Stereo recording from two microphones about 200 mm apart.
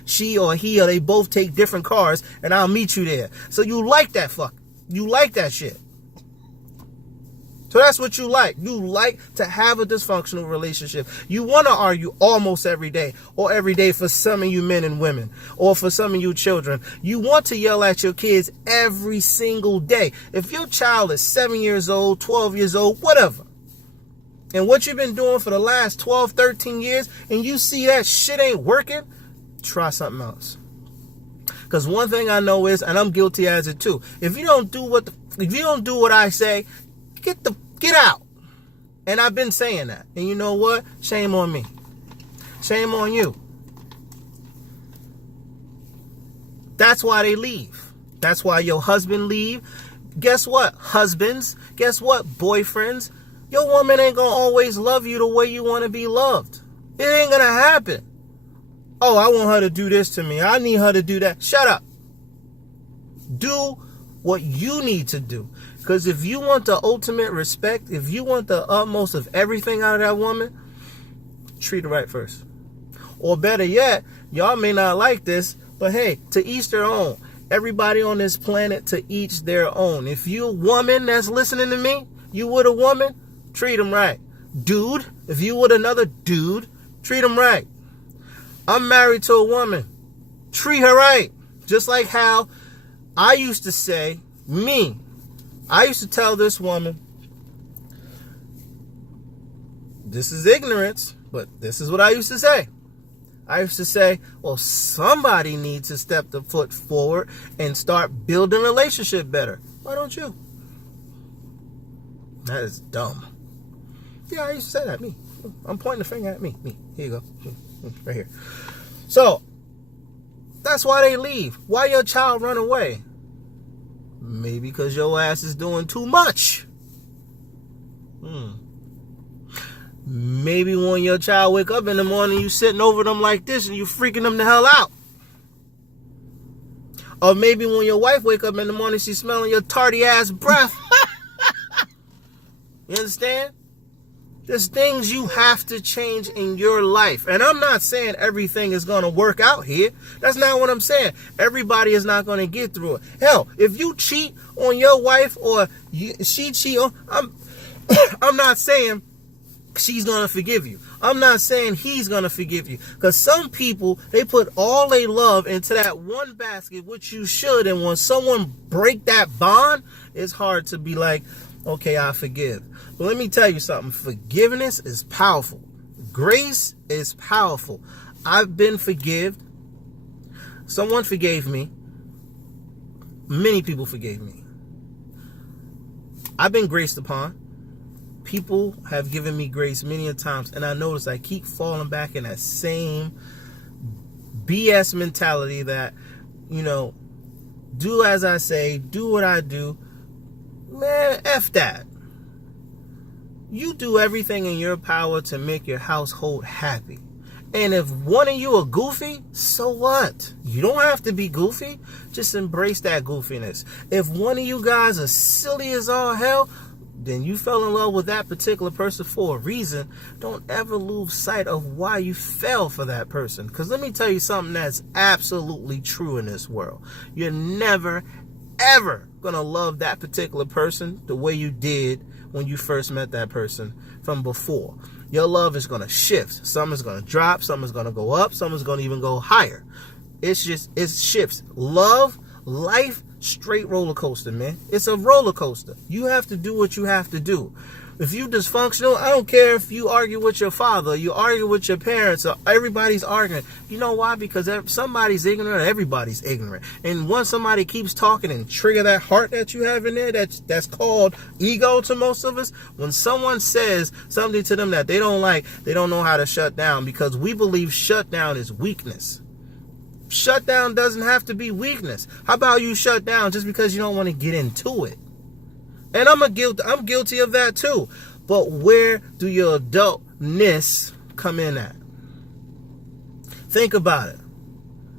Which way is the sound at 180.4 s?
10° left (ahead or behind).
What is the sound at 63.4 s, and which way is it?
Speech, 10° left (ahead or behind).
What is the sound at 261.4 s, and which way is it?
Speech, 10° left (ahead or behind).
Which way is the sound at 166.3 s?
10° left (ahead or behind).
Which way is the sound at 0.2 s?
10° left (ahead or behind).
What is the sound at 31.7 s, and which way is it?
A woman's voice, 10° left (ahead or behind).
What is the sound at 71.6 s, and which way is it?
Speech, 10° left (ahead or behind).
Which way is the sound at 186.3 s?
10° left (ahead or behind).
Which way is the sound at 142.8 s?
10° left (ahead or behind).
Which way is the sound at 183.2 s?
10° left (ahead or behind).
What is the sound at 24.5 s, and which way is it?
Speech, 15° left (ahead or behind).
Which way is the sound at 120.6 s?
10° left (ahead or behind).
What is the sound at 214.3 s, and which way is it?
Speech, 10° left (ahead or behind).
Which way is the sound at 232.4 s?
10° left (ahead or behind).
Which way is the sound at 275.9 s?
10° left (ahead or behind).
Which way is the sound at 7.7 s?
10° left (ahead or behind).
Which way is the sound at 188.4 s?
10° left (ahead or behind).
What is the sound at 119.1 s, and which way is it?
Speech, 20° left (ahead or behind).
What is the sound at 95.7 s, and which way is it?
Speech, 15° left (ahead or behind).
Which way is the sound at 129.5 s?
10° left (ahead or behind).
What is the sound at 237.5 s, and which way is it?
Speech, 10° left (ahead or behind).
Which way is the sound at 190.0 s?
10° left (ahead or behind).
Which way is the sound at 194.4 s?
10° left (ahead or behind).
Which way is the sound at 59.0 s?
10° left (ahead or behind).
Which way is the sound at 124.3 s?
10° left (ahead or behind).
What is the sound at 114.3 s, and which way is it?
Speech, 10° left (ahead or behind).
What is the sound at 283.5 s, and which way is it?
Speech, 10° left (ahead or behind).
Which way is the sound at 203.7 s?
15° left (ahead or behind).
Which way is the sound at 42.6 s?
10° left (ahead or behind).